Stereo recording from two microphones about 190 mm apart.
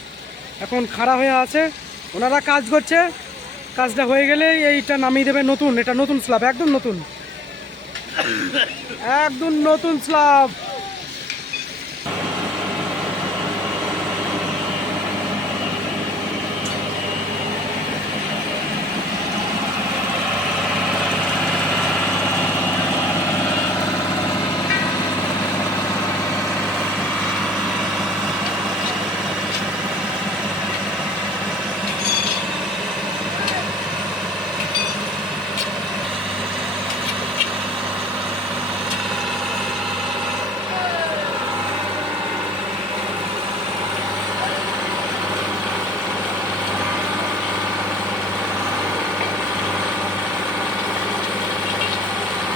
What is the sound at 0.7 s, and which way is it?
Speech, centre (ahead or behind).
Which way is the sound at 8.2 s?
35° right (ahead or behind).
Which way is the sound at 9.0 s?
5° left (ahead or behind).